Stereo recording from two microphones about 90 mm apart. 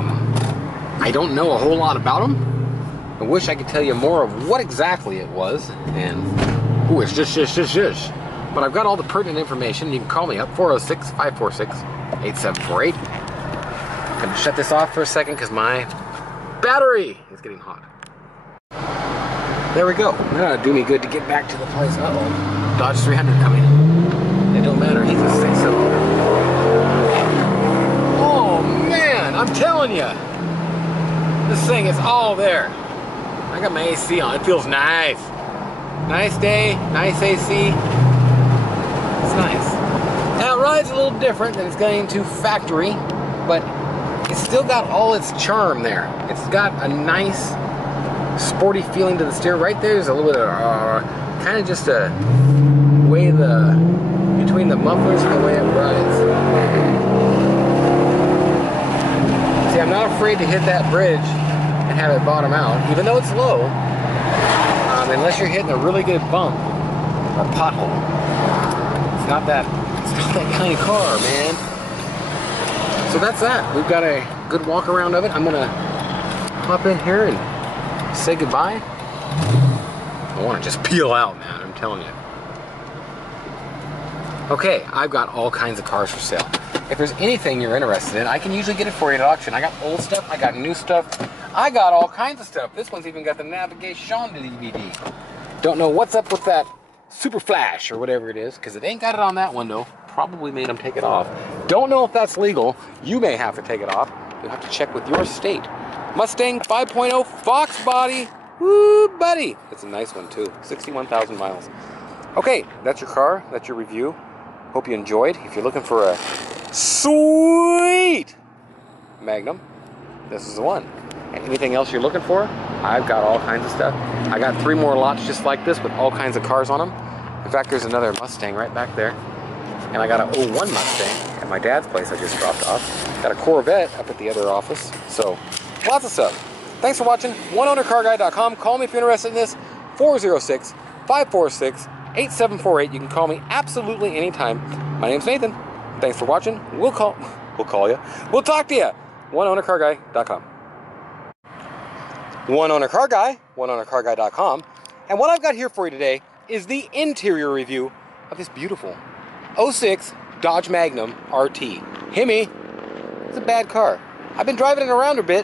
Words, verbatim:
I don't know a whole lot about them. I wish I could tell you more of what exactly it was, and ooh, it's just, just, just, just. But I've got all the pertinent information. You can call me up, four oh six, five four six, eight seven four eight. I'm gonna shut this off for a second because my battery is getting hot. There we go. That'll do me good to get back to the place. Uh-oh. Dodge three hundred coming. It don't matter, he's a six-cylinder. Oh man, I'm telling you. This thing is all there. I got my A C on. It feels nice. Nice day, nice A C. It's nice. Now it rides a little different than it's going to factory, but it's still got all its charm there. It's got a nice, sporty feeling to the steer. Right there's a little bit of uh, kind of just a way the between the mufflers and the way it rides. See, I'm not afraid to hit that bridge and have it bottom out, even though it's low, um, unless you're hitting a really good bump or pothole. It's not that, it's not that kind of car, man. So that's that. We've got a good walk around of it. I'm gonna hop in here and say goodbye. I want to just peel out, man, I'm telling you. Okay, I've got all kinds of cars for sale. If there's anything you're interested in, I can usually get it for you at auction. I got old stuff, I got new stuff, I got all kinds of stuff. This one's even got the Navigation D V D. Don't know what's up with that Super Flash or whatever it is, because it ain't got it on that window. Probably made them take it off. Don't know if that's legal. You may have to take it off. You'll have to check with your state. Mustang five point oh Fox body. Woo, buddy. It's a nice one too. sixty-one thousand miles. Okay, that's your car. That's your review. Hope you enjoyed. If you're looking for a sweet Magnum, this is the one. And anything else you're looking for, I've got all kinds of stuff. I got three more lots just like this with all kinds of cars on them. In fact, there's another Mustang right back there. And I got an oh one Mustang at my dad's place I just dropped off. Got a Corvette up at the other office. So, lots of stuff. Thanks for watching. one owner car guy dot com. Call me if you're interested in this. four oh six, five four six, eight seven four eight. You can call me absolutely anytime. My name's Nathan. Thanks for watching. We'll call, we'll call you. We'll talk to you. one owner car guy dot com. one owner car guy, one owner car guy dot com. And what I've got here for you today is the interior review of this beautiful oh six Dodge Magnum R T. Hemi. It's a bad car. I've been driving it around a bit.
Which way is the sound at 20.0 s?
15° left (ahead or behind).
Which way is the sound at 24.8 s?
Centre (ahead or behind).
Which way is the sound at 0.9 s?
5° left (ahead or behind).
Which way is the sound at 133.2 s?
5° right (ahead or behind).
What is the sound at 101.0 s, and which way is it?
Speech, 20° left (ahead or behind).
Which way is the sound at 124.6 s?
5° left (ahead or behind).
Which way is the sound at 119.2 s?
5° left (ahead or behind).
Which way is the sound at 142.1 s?
Centre (ahead or behind).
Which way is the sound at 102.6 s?
5° left (ahead or behind).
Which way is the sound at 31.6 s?
Centre (ahead or behind).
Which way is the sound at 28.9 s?
5° left (ahead or behind).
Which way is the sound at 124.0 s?
20° left (ahead or behind).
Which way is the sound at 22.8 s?
Centre (ahead or behind).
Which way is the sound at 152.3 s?
5° left (ahead or behind).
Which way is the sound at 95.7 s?
20° left (ahead or behind).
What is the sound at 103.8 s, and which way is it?
Speech, 5° right (ahead or behind).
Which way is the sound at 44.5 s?
5° left (ahead or behind).